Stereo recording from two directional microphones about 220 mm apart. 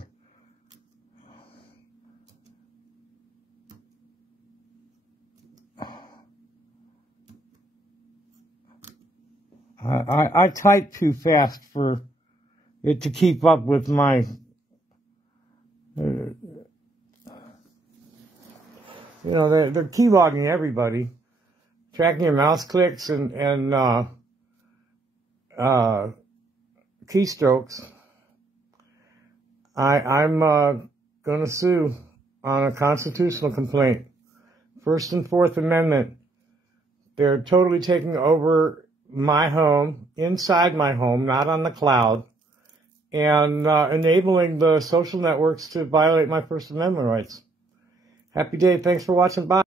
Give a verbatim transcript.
I, I, I type too fast for it to keep up with my uh, you know, they're, they're keylogging everybody, tracking your mouse clicks and, and uh, uh, keystrokes. I, I'm uh, going to sue on a constitutional complaint. First and Fourth Amendment. They're totally taking over my home, inside my home, not on the cloud, and uh, enabling the social networks to violate my First Amendment rights. Happy day. Thanks for watching. Bye.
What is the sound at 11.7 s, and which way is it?
Speech, 30° left (ahead or behind).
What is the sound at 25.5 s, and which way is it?
Speech, 15° right (ahead or behind).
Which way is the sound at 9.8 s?
15° left (ahead or behind).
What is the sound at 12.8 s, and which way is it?
Speech, 5° left (ahead or behind).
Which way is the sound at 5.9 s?
20° left (ahead or behind).